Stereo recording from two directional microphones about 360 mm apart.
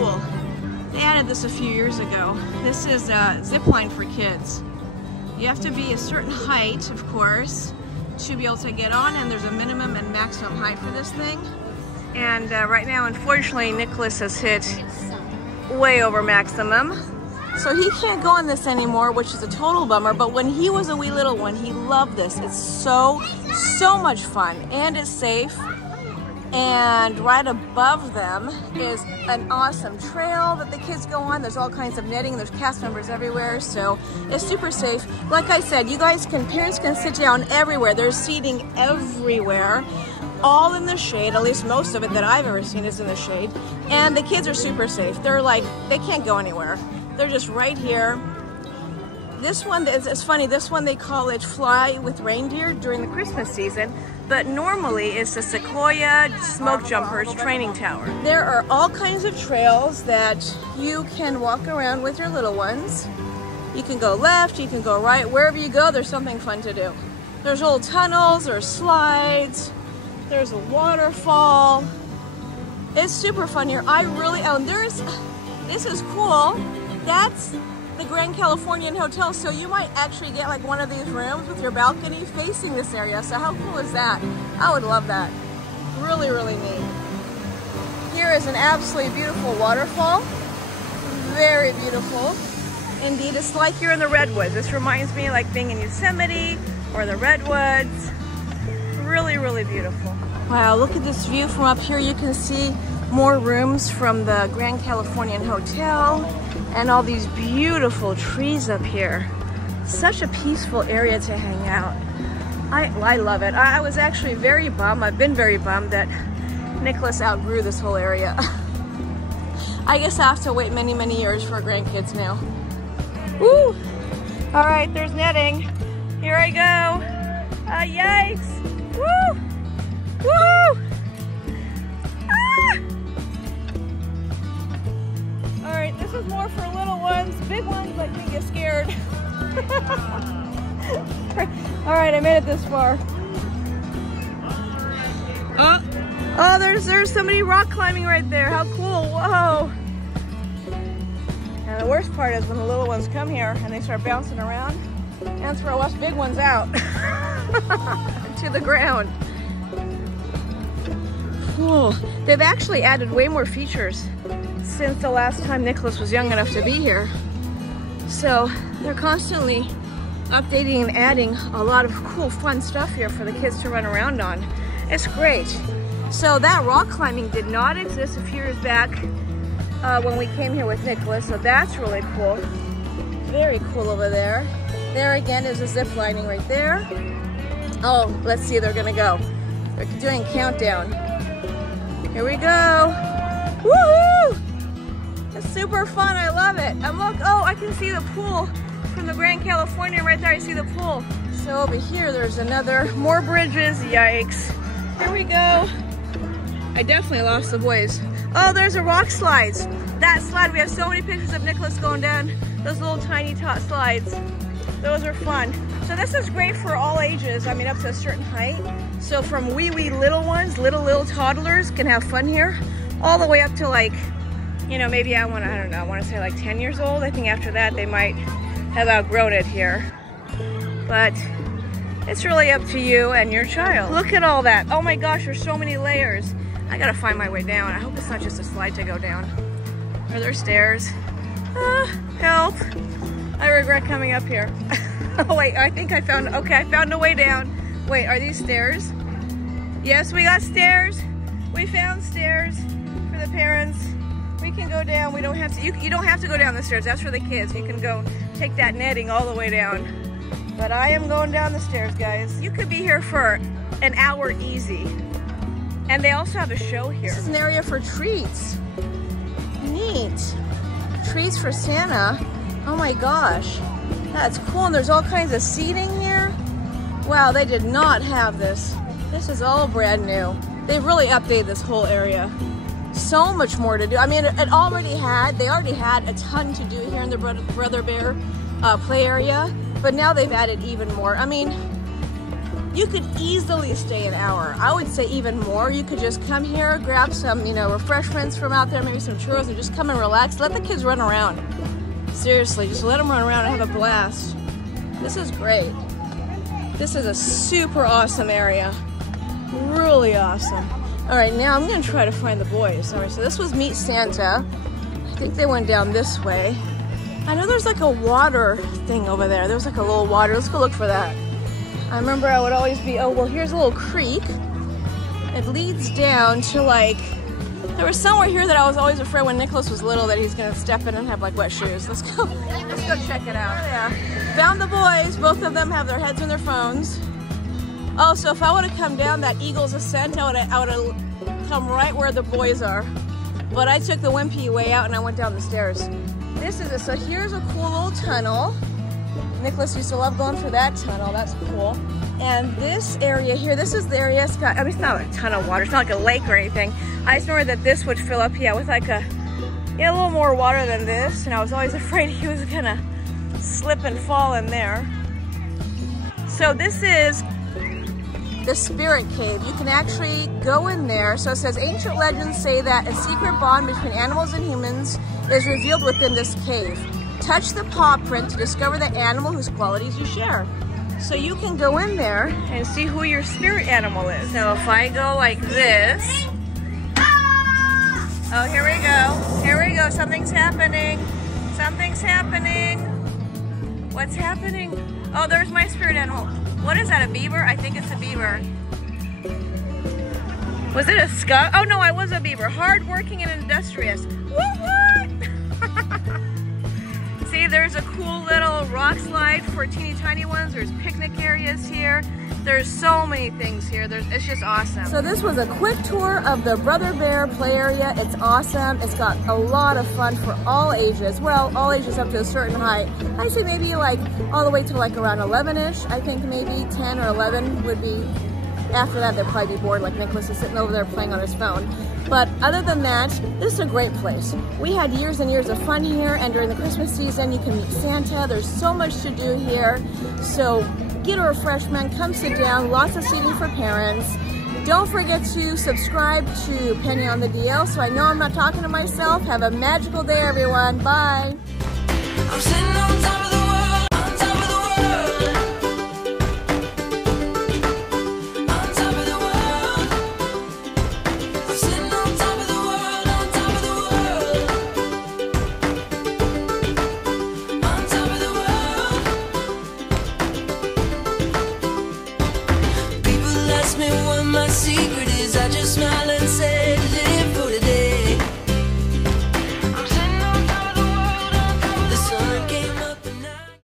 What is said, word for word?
They added this a few years ago. This is a zip line for kids. You have to be a certain height, of course, to be able to get on, and there's a minimum and maximum height for this thing. And uh, right now, unfortunately, Nicholas has hit way over maximum. So he can't go on this anymore, which is a total bummer. But when he was a wee little one, he loved this. It's so, so much fun, and it's safe. And right above them is an awesome trail that the kids go on. There's all kinds of netting. There's cast members everywhere, so it's super safe. Like I said, you guys can, parents can sit down everywhere. There's seating everywhere, all in the shade. At least most of it that I've ever seen is in the shade. And the kids are super safe. They're like, they can't go anywhere. They're just right here. This one, it's funny, this one they call it Fly with Reindeer during the Christmas season, but normally it's the Sequoia Smoke Jumpers training tower. There are all kinds of trails that you can walk around with your little ones. You can go left, you can go right, wherever you go, there's something fun to do. There's old tunnels, there's slides, there's a waterfall. It's super fun here. I really, oh, there's, this is cool. That's the Grand Californian Hotel, so you might actually get like one of these rooms with your balcony facing this area. So how cool is that? I would love that. Really, really neat. Here is an absolutely beautiful waterfall. Very beautiful. Indeed, it's like you're in the Redwoods. This reminds me of like being in Yosemite or the Redwoods. Really, really beautiful. Wow, look at this view from up here. You can see more rooms from the Grand Californian Hotel. And all these beautiful trees up here. Such a peaceful area to hang out. I, I love it. I, I was actually very bummed, I've been very bummed that Nicholas outgrew this whole area. I guess I have to wait many, many years for grandkids now. Woo! All right, there's netting. Here I go. Uh, yikes! Woo! Woo! Ah! All right, this is more for little ones. Big ones like me get scared. All right, I made it this far. Uh, oh, there's there's somebody rock climbing right there. How cool! Whoa! And the worst part is when the little ones come here and they start bouncing around and throw us big ones out to the ground. Cool. They've actually added way more features since the last time Nicholas was young enough to be here. So they're constantly updating and adding a lot of cool fun stuff here for the kids to run around on. It's great. So that rock climbing did not exist a few years back uh, when we came here with Nicholas, so that's really cool. Very cool over there. There again is a zip lining right there. Oh, let's see, they're gonna go. They're doing a countdown. Here we go. Woohoo! It's super fun, I love it. And look, oh, I can see the pool from the Grand Californian right there. I see the pool. So over here, there's another, more bridges, yikes. Here we go. I definitely lost the boys. Oh, there's a rock slides. That slide, we have so many pictures of Nicholas going down those little tiny tot slides. Those are fun. So this is great for all ages, I mean up to a certain height. So from wee wee little ones, little little toddlers can have fun here, all the way up to like, you know, maybe I want to, I don't know, I want to say like ten years old. I think after that they might have outgrown it here. But it's really up to you and your child. Look at all that. Oh my gosh, there's so many layers. I gotta find my way down. I hope it's not just a slide to go down. Are there stairs? Ah, help. I regret coming up here. Oh wait, I think I found, okay, I found a way down. Wait, are these stairs? Yes, we got stairs. We found stairs for the parents. We can go down. We don't have to, you, you don't have to go down the stairs. That's for the kids. You can go take that netting all the way down. But I am going down the stairs, guys. You could be here for an hour easy. And they also have a show here. This is an area for treats. Neat. Treats for Santa. Oh my gosh. That's cool. And there's all kinds of seating here. Wow, they did not have this. This is all brand new. They really updated this whole area. So much more to do. I mean, it already had, they already had a ton to do here in the Brother, Brother Bear uh, play area, but now they've added even more. I mean, you could easily stay an hour. I would say even more. You could just come here, grab some, you know, refreshments from out there, maybe some churros, and just come and relax. Let the kids run around. Seriously, just let them run around and have a blast. This is great. This is a super awesome area. Really awesome. All right, now I'm gonna try to find the boys. All right, so this was Meet Santa. I think they went down this way. I know there's like a water thing over there. There's like a little water. Let's go look for that. I remember I would always be, oh, well, here's a little creek. It leads down to like, there was somewhere here that I was always afraid when Nicholas was little that he's gonna step in and have like wet shoes. Let's go, let's go check it out. Yeah, found the boys. Both of them have their heads in their phones. Oh, so if I would have come down that Eagles Ascent, I would have, I would have come right where the boys are. But I took the wimpy way out and I went down the stairs. This is it. So here's a cool little tunnel. Nicholas used to love going for that tunnel. That's cool. And this area here, this is the area. It's got, I mean, it's not a ton of water. It's not like a lake or anything. I just remember that this would fill up, yeah, with like a, yeah, a little more water than this. And I was always afraid he was gonna slip and fall in there. So this is the Spirit Cave. You can actually go in there. So it says, ancient legends say that a secret bond between animals and humans is revealed within this cave. Touch the paw print to discover the animal whose qualities you share. So you can go in there and see who your spirit animal is. So if I go like this, oh, here we go. Here we go. Something's happening. Something's happening. What's happening? Oh, there's my spirit animal. What is that, a beaver? I think it's a beaver. Was it a skunk? Oh no, I was a beaver. Hardworking and industrious. What, what? See, there's a cool little rock slide for teeny tiny ones. There's picnic areas here. There's so many things here. There's, it's just awesome. So this was a quick tour of the Brother Bear play area. It's awesome. It's got a lot of fun for all ages. Well, all ages up to a certain height. I'd say maybe like all the way to like around eleven-ish. I think maybe ten or eleven would be. After that, they'd probably be bored, like Nicholas is sitting over there playing on his phone. But other than that, this is a great place. We had years and years of fun here, and during the Christmas season, you can meet Santa. There's so much to do here. So get a refreshment, come sit down, lots of seating for parents. Don't forget to subscribe to Penny on the D L so I know I'm not talking to myself. Have a magical day, everyone. Bye. I'm sitting on top of the world, on top of the world. On top of the world. I'm sitting on top of the world, on top of the world. On top of the world. People ask me what my secret is, I just smile and say, live for today. I'm sitting on top of the world, on top of the sun came up.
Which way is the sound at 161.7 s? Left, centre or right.
Centre.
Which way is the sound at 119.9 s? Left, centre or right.
Centre.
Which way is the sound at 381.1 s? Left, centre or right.
Centre.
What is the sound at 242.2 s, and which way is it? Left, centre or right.
Speech, centre.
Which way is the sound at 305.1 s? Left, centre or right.
Centre.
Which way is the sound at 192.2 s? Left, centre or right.
Centre.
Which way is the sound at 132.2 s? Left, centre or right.
Centre.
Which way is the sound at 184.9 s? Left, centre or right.
Centre.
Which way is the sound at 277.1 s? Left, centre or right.
Centre.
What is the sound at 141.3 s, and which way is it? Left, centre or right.
Speech, centre.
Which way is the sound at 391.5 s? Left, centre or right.
Centre.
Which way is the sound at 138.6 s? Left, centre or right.
Centre.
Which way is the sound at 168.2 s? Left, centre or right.
Centre.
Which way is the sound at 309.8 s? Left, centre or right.
Centre.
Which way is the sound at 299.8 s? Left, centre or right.
Centre.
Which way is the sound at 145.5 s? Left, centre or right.
Centre.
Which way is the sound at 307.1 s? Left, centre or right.
Centre.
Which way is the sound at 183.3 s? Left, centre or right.
Centre.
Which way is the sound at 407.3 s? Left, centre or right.
Centre.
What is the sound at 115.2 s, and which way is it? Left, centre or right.
Speech, centre.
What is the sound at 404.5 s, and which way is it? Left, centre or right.
Music, centre.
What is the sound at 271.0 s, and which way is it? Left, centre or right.
Speech, centre.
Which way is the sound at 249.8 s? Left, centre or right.
Centre.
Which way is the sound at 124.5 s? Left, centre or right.
Centre.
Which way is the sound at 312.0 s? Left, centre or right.
Left.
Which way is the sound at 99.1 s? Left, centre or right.
Centre.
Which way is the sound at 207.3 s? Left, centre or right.
Centre.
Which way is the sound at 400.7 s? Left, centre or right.
Centre.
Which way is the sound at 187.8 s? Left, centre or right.
Centre.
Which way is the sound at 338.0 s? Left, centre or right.
Centre.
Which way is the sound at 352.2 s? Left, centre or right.
Centre.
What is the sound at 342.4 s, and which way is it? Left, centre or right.
Speech, centre.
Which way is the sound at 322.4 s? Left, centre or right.
Centre.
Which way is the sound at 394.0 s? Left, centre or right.
Centre.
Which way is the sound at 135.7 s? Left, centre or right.
Centre.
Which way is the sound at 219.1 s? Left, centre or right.
Centre.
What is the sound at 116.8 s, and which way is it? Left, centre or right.
A woman's voice, centre.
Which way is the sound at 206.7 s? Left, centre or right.
Centre.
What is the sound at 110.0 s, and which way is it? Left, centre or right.
Speech, centre.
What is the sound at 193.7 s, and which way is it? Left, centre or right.
Music, centre.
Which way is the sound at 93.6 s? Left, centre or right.
Centre.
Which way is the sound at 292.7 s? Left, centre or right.
Centre.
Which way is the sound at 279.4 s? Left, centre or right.
Centre.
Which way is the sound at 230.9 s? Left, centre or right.
Centre.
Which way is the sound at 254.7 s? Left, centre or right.
Centre.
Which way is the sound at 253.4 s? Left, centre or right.
Centre.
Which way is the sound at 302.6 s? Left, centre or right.
Left.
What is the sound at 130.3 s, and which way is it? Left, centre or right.
Music, centre.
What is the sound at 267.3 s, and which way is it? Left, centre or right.
Speech, centre.